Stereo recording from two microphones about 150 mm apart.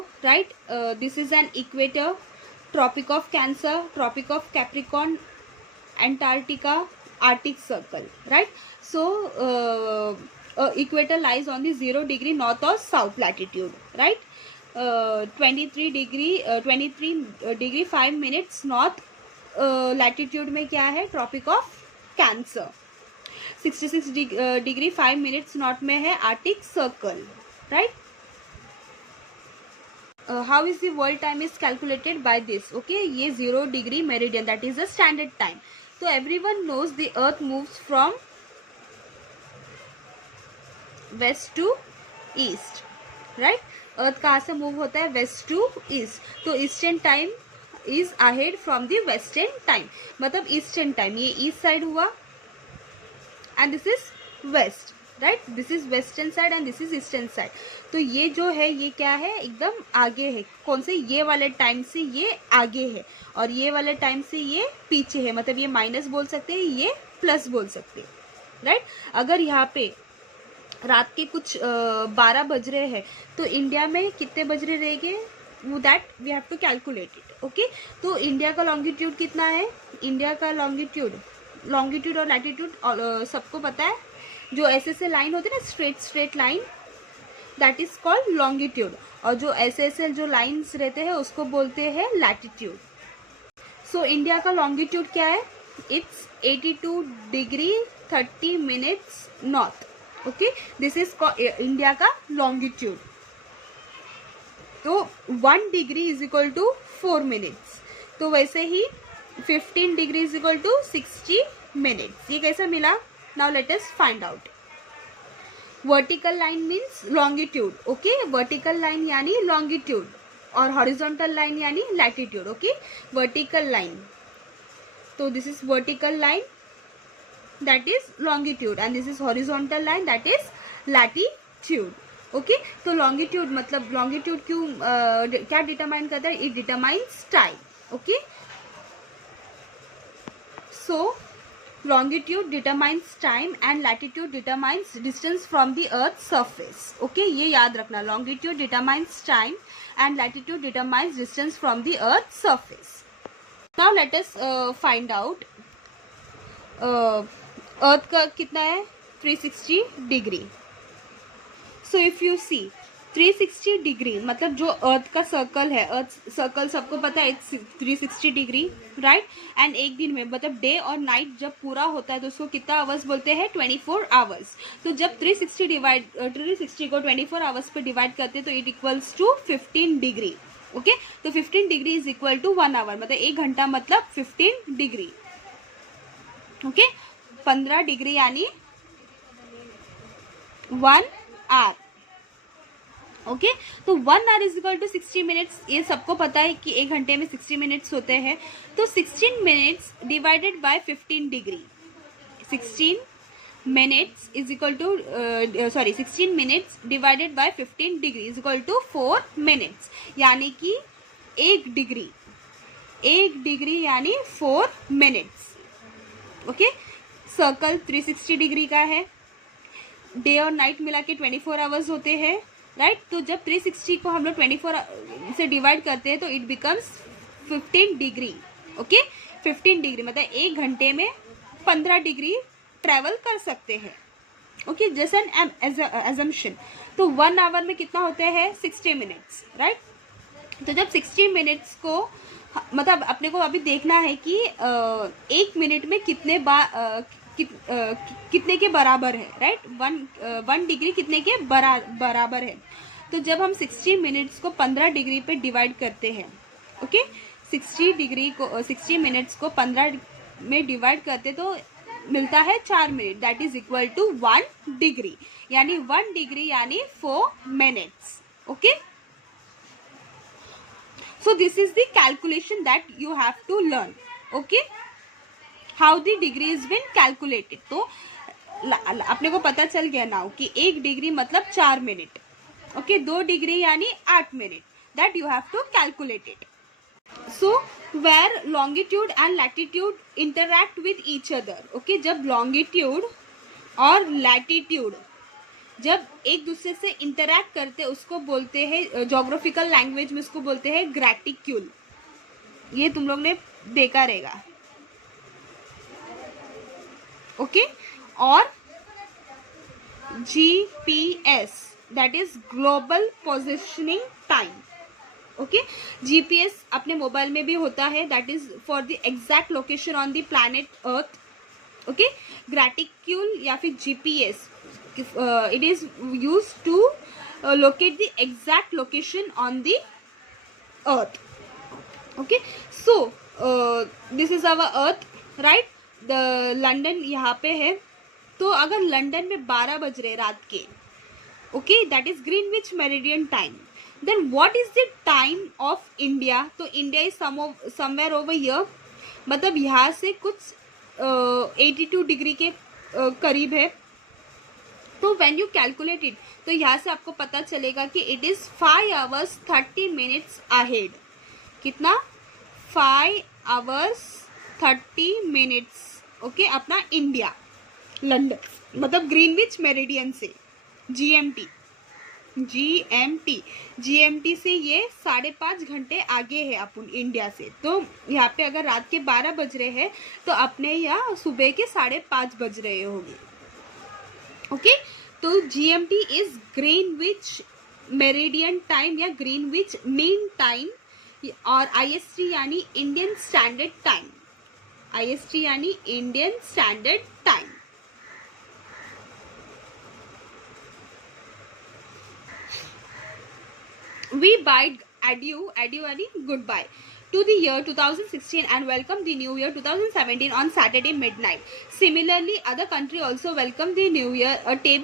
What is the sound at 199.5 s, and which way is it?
A woman's voice, 35° left (ahead or behind).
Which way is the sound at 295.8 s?
25° right (ahead or behind).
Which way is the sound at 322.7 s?
20° right (ahead or behind).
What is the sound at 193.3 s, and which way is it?
A woman's voice, 25° right (ahead or behind).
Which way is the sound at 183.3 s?
25° right (ahead or behind).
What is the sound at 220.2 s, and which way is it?
A woman's voice, 25° right (ahead or behind).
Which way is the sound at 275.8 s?
30° right (ahead or behind).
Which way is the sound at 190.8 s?
25° right (ahead or behind).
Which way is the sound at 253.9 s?
25° right (ahead or behind).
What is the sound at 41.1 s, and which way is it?
Speech, 25° right (ahead or behind).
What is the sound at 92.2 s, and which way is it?
A woman's voice, 25° right (ahead or behind).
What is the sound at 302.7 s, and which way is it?
A woman's voice, 20° right (ahead or behind).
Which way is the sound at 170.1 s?
30° right (ahead or behind).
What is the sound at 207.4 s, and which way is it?
A woman's voice, 25° right (ahead or behind).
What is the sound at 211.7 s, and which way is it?
A woman's voice, 20° right (ahead or behind).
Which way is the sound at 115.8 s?
25° right (ahead or behind).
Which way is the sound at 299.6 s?
25° right (ahead or behind).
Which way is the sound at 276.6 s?
25° right (ahead or behind).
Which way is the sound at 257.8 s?
30° right (ahead or behind).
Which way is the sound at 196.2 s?
35° left (ahead or behind).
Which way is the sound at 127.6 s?
25° right (ahead or behind).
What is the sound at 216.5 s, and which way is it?
A woman's voice, 25° right (ahead or behind).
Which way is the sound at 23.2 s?
25° right (ahead or behind).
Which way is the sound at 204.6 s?
25° right (ahead or behind).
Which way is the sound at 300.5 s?
25° right (ahead or behind).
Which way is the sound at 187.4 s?
25° right (ahead or behind).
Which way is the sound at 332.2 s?
20° right (ahead or behind).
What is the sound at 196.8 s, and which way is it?
A woman's voice, 25° right (ahead or behind).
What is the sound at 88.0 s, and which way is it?
Speech, 20° right (ahead or behind).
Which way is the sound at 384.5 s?
25° right (ahead or behind).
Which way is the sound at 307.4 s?
25° right (ahead or behind).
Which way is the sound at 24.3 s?
25° right (ahead or behind).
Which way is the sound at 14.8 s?
30° right (ahead or behind).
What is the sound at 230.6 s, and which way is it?
A woman's voice, 20° right (ahead or behind).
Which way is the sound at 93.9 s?
25° right (ahead or behind).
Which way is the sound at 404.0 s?
20° right (ahead or behind).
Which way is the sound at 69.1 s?
25° right (ahead or behind).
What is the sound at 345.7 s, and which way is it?
A woman's voice, 25° right (ahead or behind).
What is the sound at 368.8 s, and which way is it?
A woman's voice, 25° right (ahead or behind).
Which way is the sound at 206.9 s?
25° right (ahead or behind).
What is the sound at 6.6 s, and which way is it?
A woman's voice, 30° right (ahead or behind).